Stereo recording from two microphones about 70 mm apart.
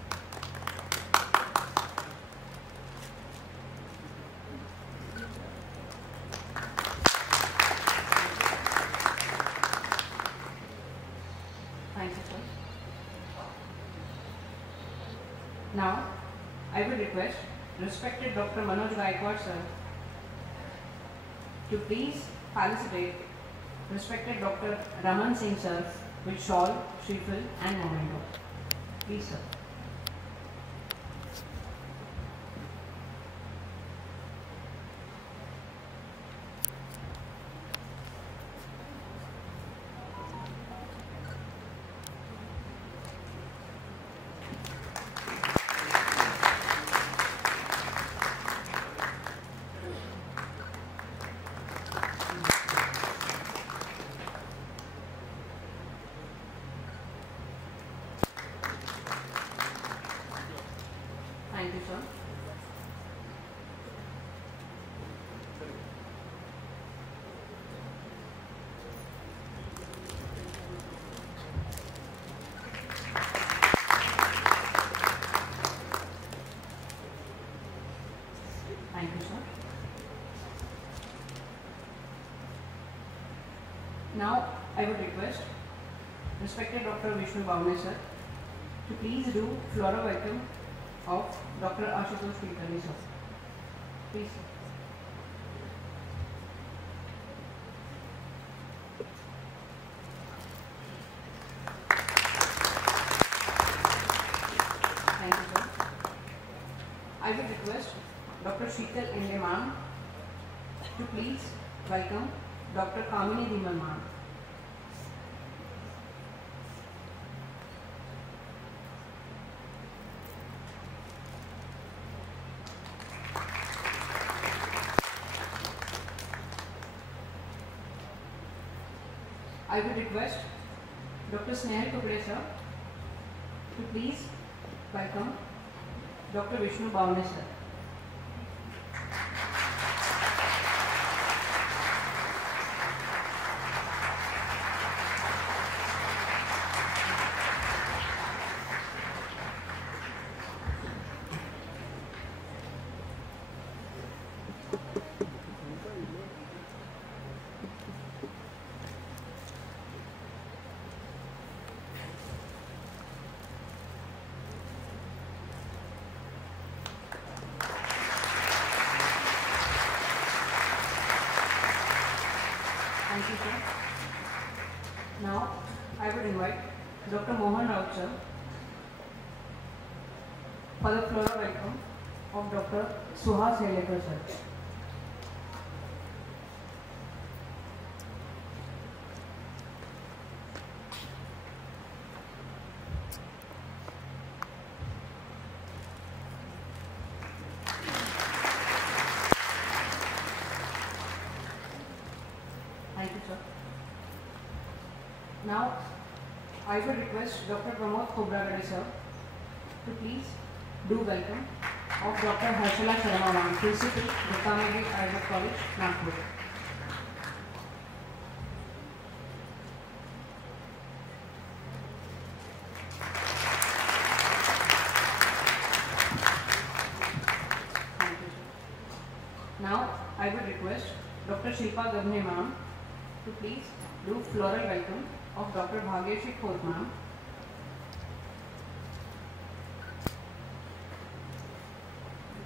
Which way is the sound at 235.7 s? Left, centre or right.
Centre.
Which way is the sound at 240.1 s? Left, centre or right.
Left.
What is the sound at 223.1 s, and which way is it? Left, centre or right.
Applause, left.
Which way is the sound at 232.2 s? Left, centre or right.
Centre.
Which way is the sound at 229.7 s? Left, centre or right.
Centre.